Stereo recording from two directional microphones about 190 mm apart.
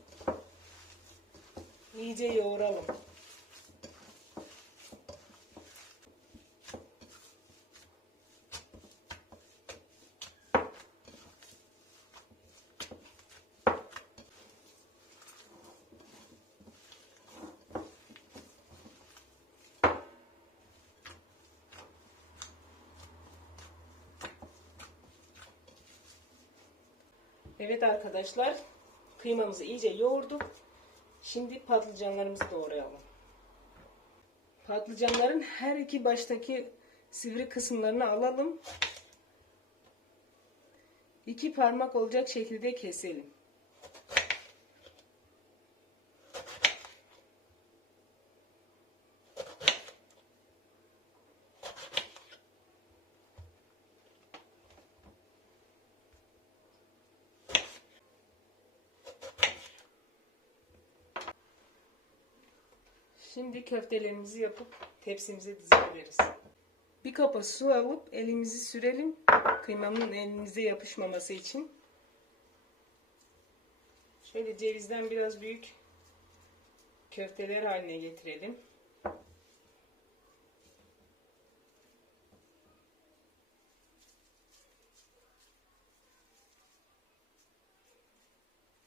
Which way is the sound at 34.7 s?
40° left (ahead or behind).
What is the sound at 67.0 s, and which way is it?
Speech, 55° left (ahead or behind).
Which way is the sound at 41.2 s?
50° left (ahead or behind).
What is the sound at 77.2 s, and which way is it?
Speech, 45° left (ahead or behind).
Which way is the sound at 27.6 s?
45° left (ahead or behind).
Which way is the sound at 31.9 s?
40° left (ahead or behind).